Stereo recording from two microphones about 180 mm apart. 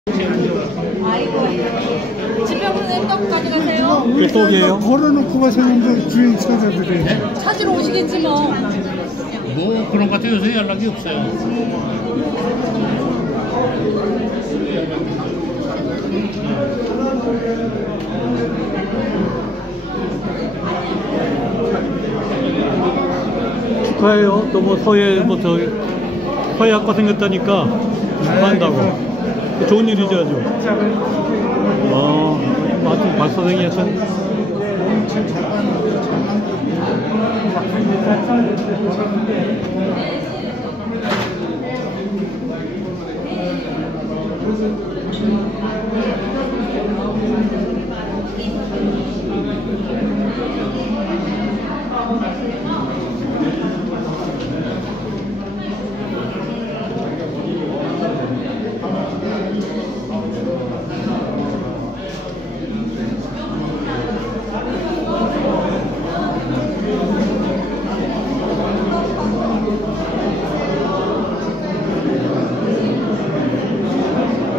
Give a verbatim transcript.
집에 오늘 떡 가져가세요. 그 떡이에요? 걸어놓고 가서는 주인 찾아드려요. 네? 찾으러 오시겠지 뭐. 뭐 그런 것 같아요. 요새 연락이 없어요. 축하해요. 또 뭐 서예 뭐 저 서예학과 생겼다니까 축하한다고. 좋은 일이죠, 아주. 아, 마침 박사생이 참. 엄청 잘 만들고 잘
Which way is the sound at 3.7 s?
30° right (ahead or behind).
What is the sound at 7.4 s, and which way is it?
Speech, 25° right (ahead or behind).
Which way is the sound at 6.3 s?
60° left (ahead or behind).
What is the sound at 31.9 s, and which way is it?
Speech, 15° right (ahead or behind).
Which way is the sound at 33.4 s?
10° right (ahead or behind).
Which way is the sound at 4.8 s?
40° left (ahead or behind).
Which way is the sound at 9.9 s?
50° left (ahead or behind).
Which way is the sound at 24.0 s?
15° left (ahead or behind).